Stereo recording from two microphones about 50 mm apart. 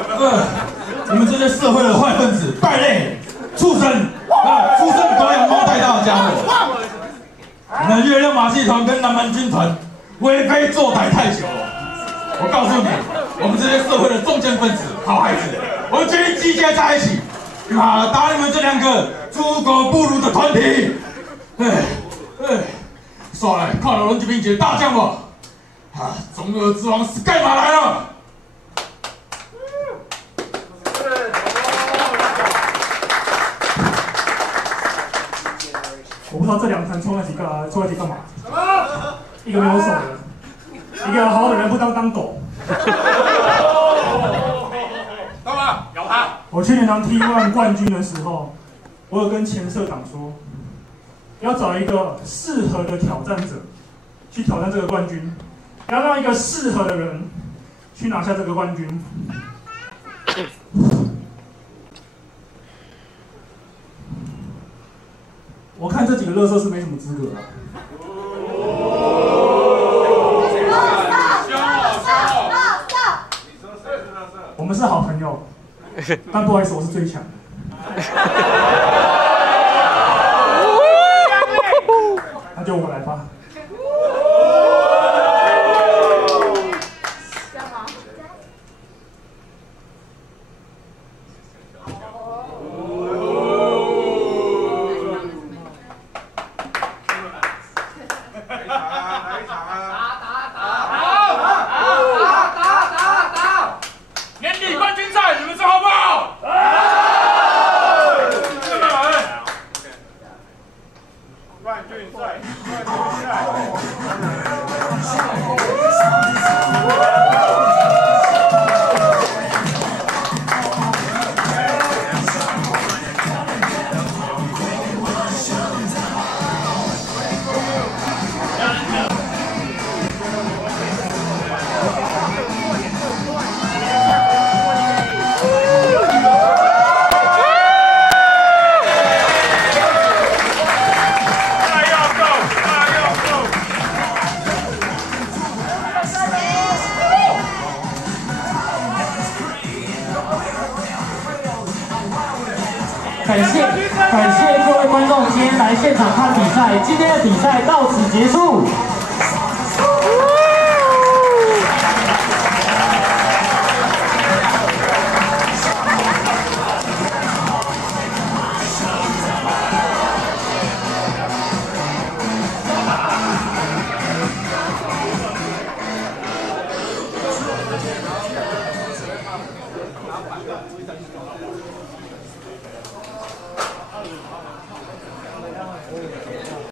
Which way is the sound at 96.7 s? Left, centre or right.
Centre.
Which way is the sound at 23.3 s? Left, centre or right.
Centre.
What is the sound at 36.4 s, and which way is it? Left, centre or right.
Speech, centre.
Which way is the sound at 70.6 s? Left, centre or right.
Centre.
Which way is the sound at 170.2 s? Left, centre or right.
Centre.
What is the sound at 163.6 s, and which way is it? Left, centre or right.
Applause, centre.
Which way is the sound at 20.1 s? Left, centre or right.
Centre.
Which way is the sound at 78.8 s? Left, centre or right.
Centre.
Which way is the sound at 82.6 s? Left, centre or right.
Centre.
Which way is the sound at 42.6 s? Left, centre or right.
Centre.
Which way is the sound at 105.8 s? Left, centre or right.
Left.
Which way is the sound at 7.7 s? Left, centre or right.
Centre.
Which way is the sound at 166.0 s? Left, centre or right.
Centre.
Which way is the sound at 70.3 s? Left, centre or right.
Centre.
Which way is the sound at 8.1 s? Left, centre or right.
Centre.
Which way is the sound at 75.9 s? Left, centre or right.
Centre.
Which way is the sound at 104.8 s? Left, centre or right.
Centre.